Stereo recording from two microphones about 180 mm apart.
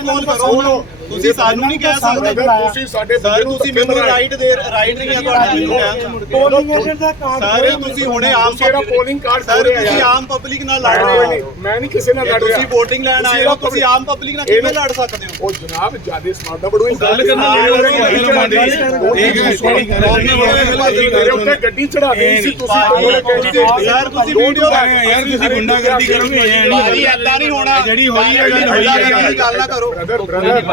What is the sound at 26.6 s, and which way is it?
A man's voice, 30° right (ahead or behind).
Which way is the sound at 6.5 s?
25° left (ahead or behind).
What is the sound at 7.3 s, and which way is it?
A man's voice, 20° right (ahead or behind).